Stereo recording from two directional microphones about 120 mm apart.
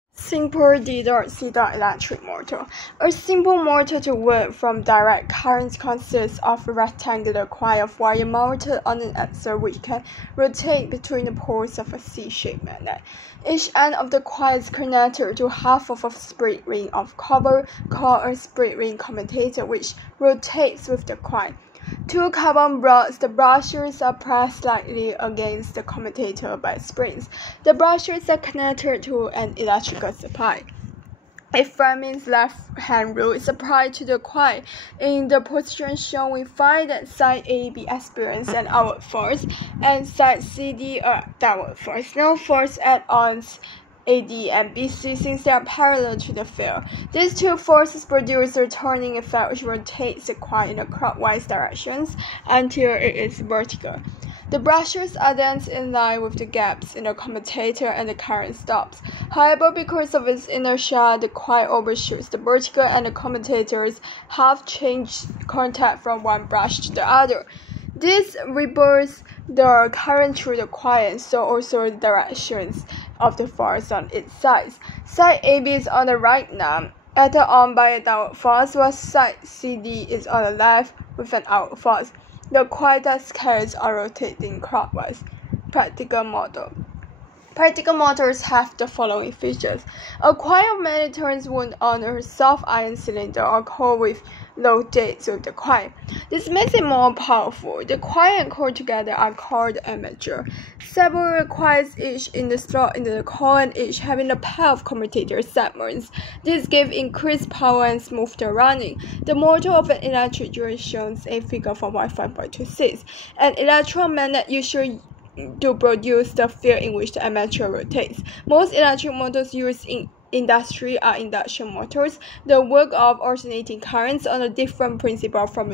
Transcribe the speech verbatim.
Simple D C electric motor. A simple motor to work from direct current consists of a rectangular coil of wire mounted on an axle which can rotate between the poles of a C-shaped magnet. Each end of the coil is connected to half of a split ring of copper called a split ring commutator, which rotates with the coil. Two carbon rods, the brushes are pressed slightly against the commutator by springs. The brushes are connected to an electrical supply. A Fleming's left-hand rule is applied to the coil. In the position shown, we find that side A B experiences an outward force, and side C D a downward force. No force add-ons A D and B C since they are parallel to the field. These two forces produce a turning effect which rotates the coil in a clockwise directions until it is vertical. The brushes are then in line with the gaps in the commutator and the current stops. However, because of its inertia, the coil overshoots the vertical and the commutators have changed contact from one brush to the other. This reverses the current through the coil, and so also the directions of the force on its sides. Side A B is on the right now, acted on by a downward force, while side C D is on the left with an outward force. The coil thus carries on rotating clockwise. Practical model. Practical motors have the following features. A coil of many turns wound on a soft iron cylinder or core with loaded with the coil. This makes it more powerful. The coil and core together are called armature. Several coils each in the slot into the core and each having a pair of commutator segments. These give increased power and smoother running. The motor of an electric drill shows a figure four point five point two six. An electromagnet usually to produce the field in which the armature rotates. Most electric motors used in industry are induction motors. They work of alternating currents on a different principle from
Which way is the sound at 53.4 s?
45° left (ahead or behind).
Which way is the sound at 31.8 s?
35° left (ahead or behind).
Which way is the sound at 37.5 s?
45° left (ahead or behind).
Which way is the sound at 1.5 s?
30° left (ahead or behind).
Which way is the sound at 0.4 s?
55° left (ahead or behind).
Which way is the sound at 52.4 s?
65° left (ahead or behind).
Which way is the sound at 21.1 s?
35° left (ahead or behind).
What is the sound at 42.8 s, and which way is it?
A woman's voice, 40° left (ahead or behind).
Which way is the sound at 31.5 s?
20° left (ahead or behind).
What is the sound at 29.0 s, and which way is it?
Speech, 35° left (ahead or behind).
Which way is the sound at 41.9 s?
60° left (ahead or behind).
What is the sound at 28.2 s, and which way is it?
Speech, 55° left (ahead or behind).